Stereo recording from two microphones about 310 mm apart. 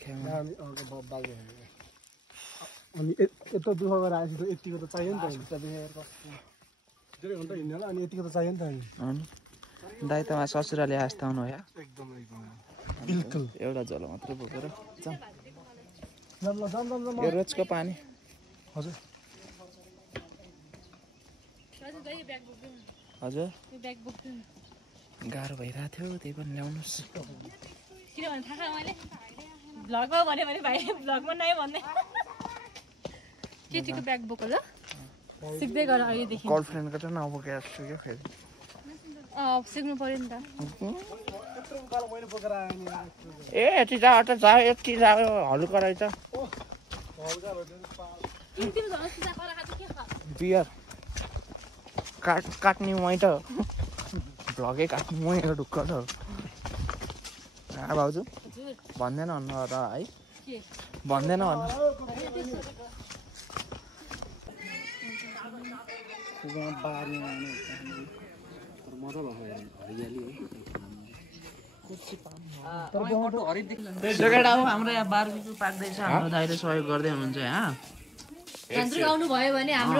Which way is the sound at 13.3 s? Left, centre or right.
Centre.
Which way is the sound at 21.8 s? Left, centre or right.
Centre.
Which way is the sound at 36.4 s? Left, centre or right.
Centre.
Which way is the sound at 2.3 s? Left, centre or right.
Centre.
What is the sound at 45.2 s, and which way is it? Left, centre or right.
Speech, right.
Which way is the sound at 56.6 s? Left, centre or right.
Centre.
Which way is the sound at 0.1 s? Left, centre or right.
Centre.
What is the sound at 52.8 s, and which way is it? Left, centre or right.
Speech, centre.